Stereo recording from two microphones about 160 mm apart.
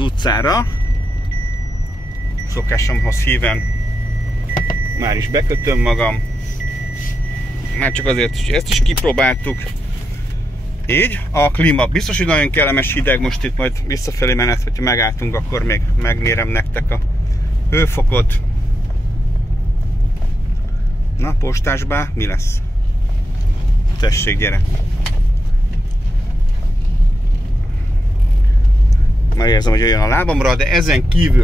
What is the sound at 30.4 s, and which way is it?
Speech, 5° right (ahead or behind).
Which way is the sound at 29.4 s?
25° left (ahead or behind).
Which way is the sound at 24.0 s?
20° left (ahead or behind).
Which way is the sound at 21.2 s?
15° left (ahead or behind).